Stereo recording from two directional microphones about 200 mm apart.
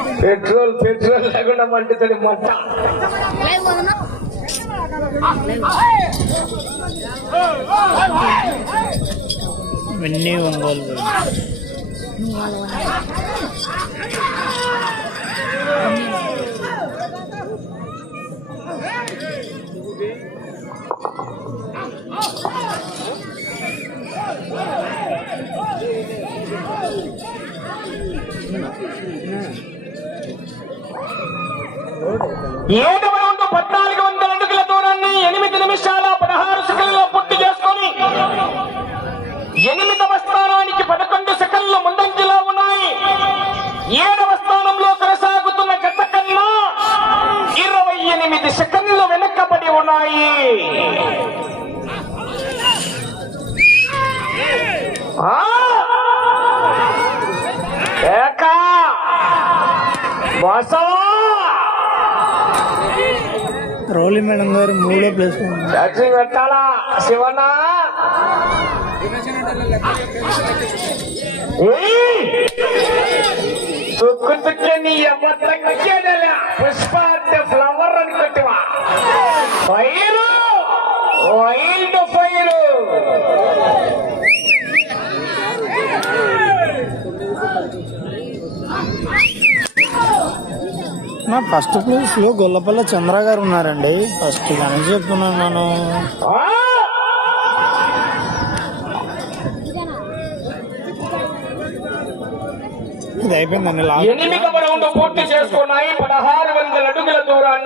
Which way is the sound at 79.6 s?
55° right (ahead or behind).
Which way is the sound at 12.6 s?
Centre (ahead or behind).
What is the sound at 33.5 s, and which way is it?
Music, 5° left (ahead or behind).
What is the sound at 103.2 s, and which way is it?
Music, 35° right (ahead or behind).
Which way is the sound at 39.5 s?
5° left (ahead or behind).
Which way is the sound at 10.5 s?
Centre (ahead or behind).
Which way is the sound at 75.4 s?
55° right (ahead or behind).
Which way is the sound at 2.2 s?
45° right (ahead or behind).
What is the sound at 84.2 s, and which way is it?
Whistling, 55° right (ahead or behind).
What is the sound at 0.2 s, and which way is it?
A man's voice, 45° right (ahead or behind).